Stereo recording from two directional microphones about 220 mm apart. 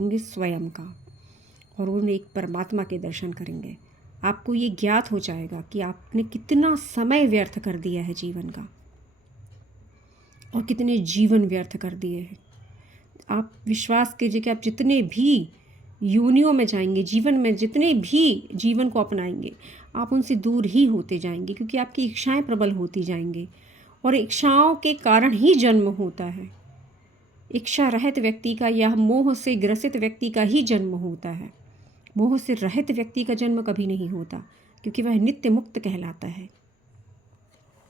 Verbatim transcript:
होंगे स्वयं का, और उन एक परमात्मा के दर्शन करेंगे। आपको ये ज्ञात हो जाएगा कि आपने कितना समय व्यर्थ कर दिया है जीवन का, और कितने जीवन व्यर्थ कर दिए हैं। आप विश्वास कीजिए कि आप जितने भी योनियों में जाएंगे, जीवन में जितने भी जीवन को अपनाएंगे, आप उनसे दूर ही होते जाएंगे, क्योंकि आपकी इच्छाएं प्रबल होती जाएंगी, और इच्छाओं के कारण ही जन्म होता है। इच्छा रहित व्यक्ति का या मोह से ग्रसित व्यक्ति का ही जन्म होता है। मोह से रहित व्यक्ति का जन्म कभी नहीं होता, क्योंकि वह नित्य मुक्त कहलाता है।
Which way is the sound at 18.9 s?
30° right (ahead or behind).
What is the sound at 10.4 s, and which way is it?
Speech, 35° right (ahead or behind).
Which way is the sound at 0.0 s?
30° right (ahead or behind).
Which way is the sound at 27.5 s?
35° right (ahead or behind).